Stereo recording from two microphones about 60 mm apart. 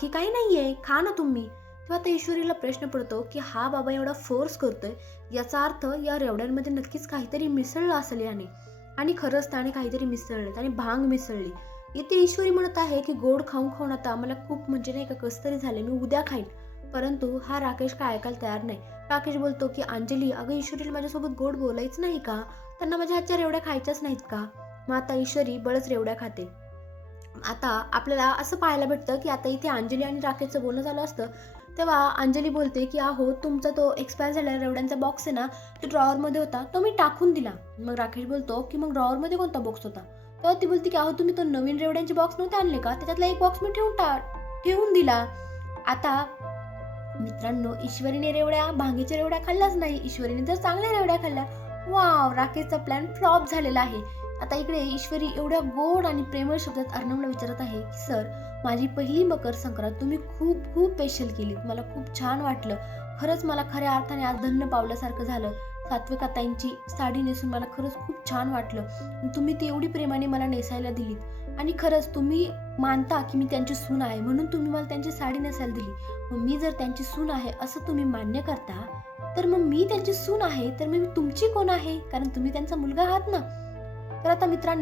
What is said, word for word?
की काही नाही आहे, खा ना तुम्ही. तेव्हा आता ईश्वरीला प्रश्न पडतो की हा बाबा एवढा फोर्स करतोय, याचा अर्थ या रेवड्यांमध्ये नक्कीच काहीतरी मिसळलं असेल याने. आणि खरंच त्याने काहीतरी मिसळलं, त्याने भांग मिसळली. इथे ईश्वरी म्हणत आहे की गोड खाऊन खाऊन आता मला खूप म्हणजे नाही का कसं तरी झालं, मी उद्या खाईन. परंतु हा राकेश काय ऐकायला तयार नाही. राकेश बोलतो की अंजली, अगं ईश्वरीला माझ्यासोबत गोड बोलायचं नाही का? त्यांना माझ्या हातच्या रेवड्या खायच्याच नाहीत का? मग आता ईश्वरी बळच रेवड्या खाते. आता आपल्याला असं पाहायला भेटतं की आता इथे अंजली आणि राकेशचं बोलणं झालं असतं तेव्हा अंजली बोलते की अहो तुमचा तो एक्सपायर झालेला रेवड्यांचा बॉक्स आहे ना, तो ड्रॉवरमध्ये होता, तो मी टाकून दिला. मग राकेश बोलतो की मग ड्रॉवरमध्ये कोणता बॉक्स होता? तेव्हा ती बोलते की अहो तुम्ही तो नवीन रेवड्यांचे बॉक्स नव्हते आणले का, त्याच्यातला एक बॉक्स मी ठेवून टा ठेवून दिला. आता मित्रांनो, ईश्वरीने रेवड्या भांगीच्या रेवड्या खाल्ल्याच नाही, ईश्वरीने तर चांगल्या रेवड्या खाल्ल्या. वाव, राकेशचा प्लॅन फ्लॉप झालेला आहे. आता इकडे ईश्वरी एवढ्या गोड आणि प्रेमळ शब्दात अर्णवला विचारत आहे की सर, माझी पहिली मकर संक्रांत तुम्ही खूप खूप स्पेशल केली, मला खूप छान वाटलं. खरंच मला खऱ्या अर्थाने आज धन्य पावल्यासारखं झालं. सात्विका ताईंची साडी नेसून मला खरंच खूप छान वाटलं. तुम्ही ती एवढी प्रेमाने मला नेसायला दिलीत आणि खरंच तुम्ही मानता की मी त्यांची सून आहे म्हणून तुम्ही मला त्यांची साडी नेसायला दिली. मग मी जर त्यांची सून आहे असं तुम्ही मान्य करता तर मग मी त्यांची सून आहे तर मी तुमची कोण आहे, कारण तुम्ही त्यांचा मुलगा आहात ना. तर आता मित्रांनो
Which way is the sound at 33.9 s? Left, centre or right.
Left.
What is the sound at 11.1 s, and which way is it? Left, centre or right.
Speech, left.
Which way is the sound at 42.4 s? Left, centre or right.
Left.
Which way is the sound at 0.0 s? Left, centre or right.
Left.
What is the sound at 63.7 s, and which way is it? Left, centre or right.
A woman's voice, left.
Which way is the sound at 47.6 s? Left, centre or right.
Left.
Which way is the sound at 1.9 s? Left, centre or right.
Left.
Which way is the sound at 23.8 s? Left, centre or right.
Left.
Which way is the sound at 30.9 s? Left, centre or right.
Left.